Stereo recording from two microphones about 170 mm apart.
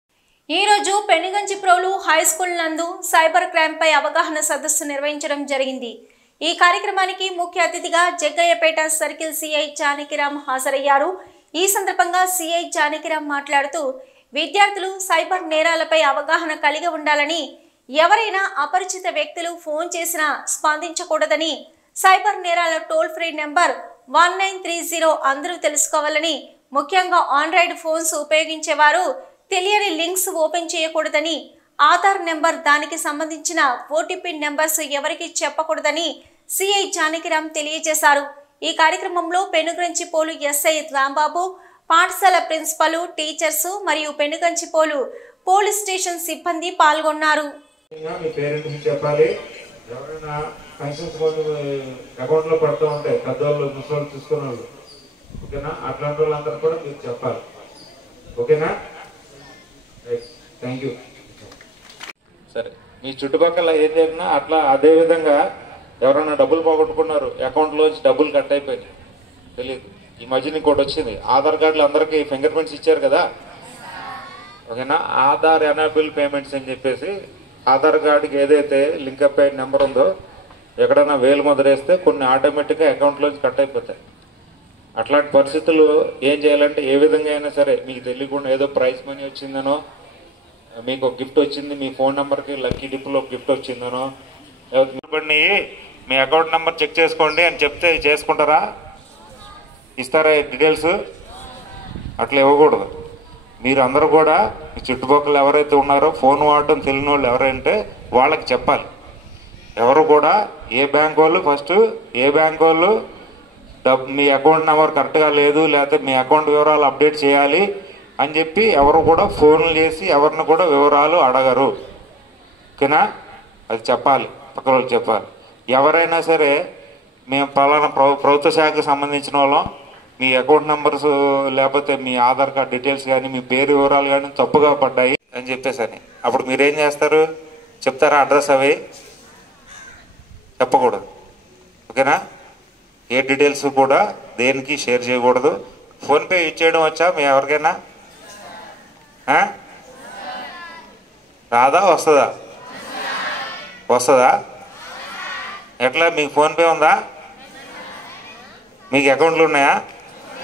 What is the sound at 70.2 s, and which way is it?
A man's voice, 30° right (ahead or behind).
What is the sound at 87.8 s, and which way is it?
A man's voice, 35° right (ahead or behind).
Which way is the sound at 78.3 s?
90° right.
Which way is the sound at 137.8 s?
15° right (ahead or behind).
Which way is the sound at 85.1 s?
90° right.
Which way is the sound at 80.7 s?
70° right (ahead or behind).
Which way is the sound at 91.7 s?
30° right (ahead or behind).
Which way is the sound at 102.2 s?
20° right (ahead or behind).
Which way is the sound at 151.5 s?
15° right (ahead or behind).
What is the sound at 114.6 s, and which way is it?
A man's voice, 20° right (ahead or behind).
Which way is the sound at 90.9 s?
30° right (ahead or behind).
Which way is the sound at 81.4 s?
65° right (ahead or behind).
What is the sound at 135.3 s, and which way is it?
A man's voice, 10° right (ahead or behind).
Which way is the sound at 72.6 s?
65° right (ahead or behind).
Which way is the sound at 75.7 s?
65° right (ahead or behind).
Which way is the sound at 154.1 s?
10° right (ahead or behind).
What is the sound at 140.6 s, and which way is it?
A man's voice, 10° right (ahead or behind).